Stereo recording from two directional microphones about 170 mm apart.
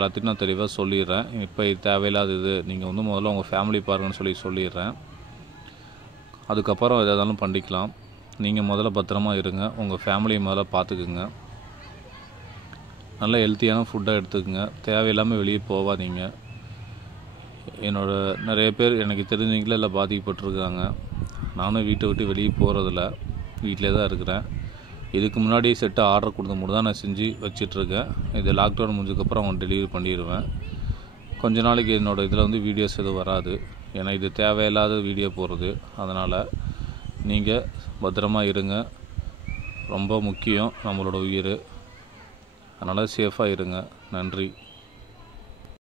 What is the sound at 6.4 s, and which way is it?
Speech, 25° right (ahead or behind).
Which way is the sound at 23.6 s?
25° right (ahead or behind).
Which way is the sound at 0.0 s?
25° right (ahead or behind).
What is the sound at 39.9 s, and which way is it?
Speech, 20° right (ahead or behind).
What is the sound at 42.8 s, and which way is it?
Speech, 25° right (ahead or behind).